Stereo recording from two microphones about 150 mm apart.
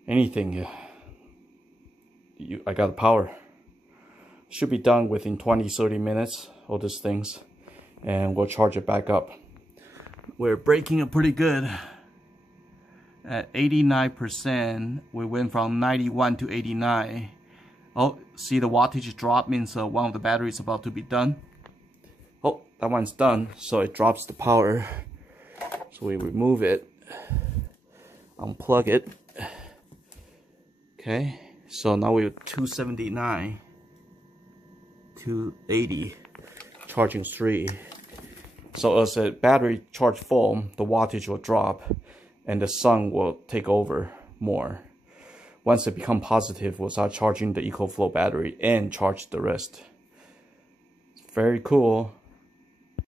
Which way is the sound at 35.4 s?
20° right (ahead or behind).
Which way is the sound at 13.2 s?
Centre (ahead or behind).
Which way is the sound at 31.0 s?
Centre (ahead or behind).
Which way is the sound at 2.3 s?
5° right (ahead or behind).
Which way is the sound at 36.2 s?
5° left (ahead or behind).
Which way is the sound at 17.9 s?
Centre (ahead or behind).